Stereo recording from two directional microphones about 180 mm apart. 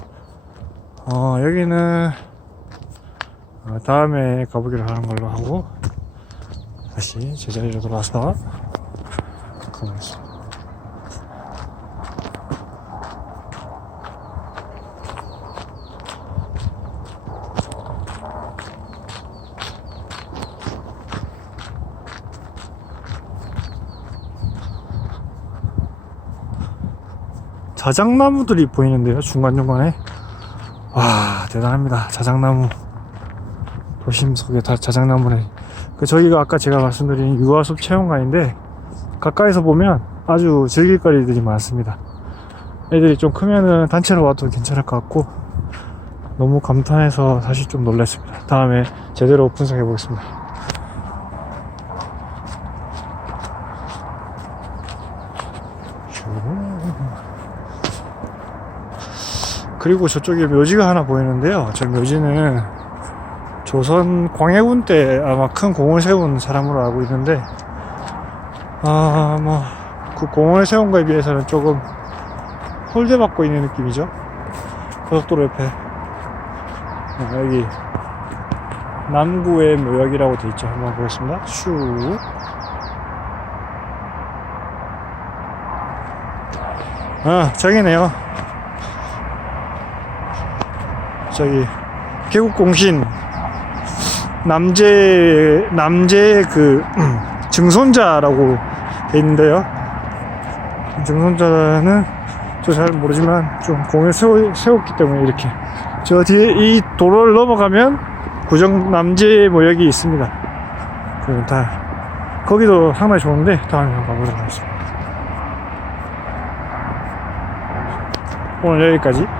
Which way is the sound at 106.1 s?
20° left (ahead or behind).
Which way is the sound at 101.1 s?
10° left (ahead or behind).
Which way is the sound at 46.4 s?
15° left (ahead or behind).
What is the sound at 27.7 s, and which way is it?
Speech, 15° left (ahead or behind).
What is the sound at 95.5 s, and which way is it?
Speech, 5° left (ahead or behind).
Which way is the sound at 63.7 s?
5° right (ahead or behind).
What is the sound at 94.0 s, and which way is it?
Speech, 5° left (ahead or behind).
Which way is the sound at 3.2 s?
Centre (ahead or behind).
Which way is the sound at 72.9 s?
5° left (ahead or behind).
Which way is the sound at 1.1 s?
10° left (ahead or behind).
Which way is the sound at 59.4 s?
Centre (ahead or behind).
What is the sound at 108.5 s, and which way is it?
Speech, 5° right (ahead or behind).